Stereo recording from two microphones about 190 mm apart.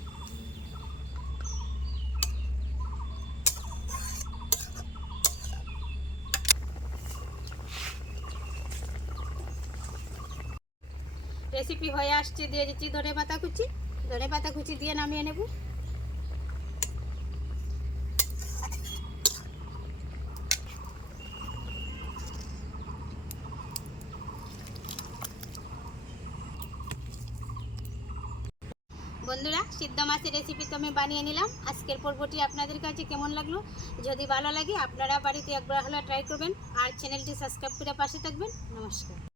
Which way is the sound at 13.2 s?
5° right (ahead or behind).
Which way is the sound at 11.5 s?
25° left (ahead or behind).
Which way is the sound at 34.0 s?
25° left (ahead or behind).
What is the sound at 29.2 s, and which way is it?
Speech, 20° left (ahead or behind).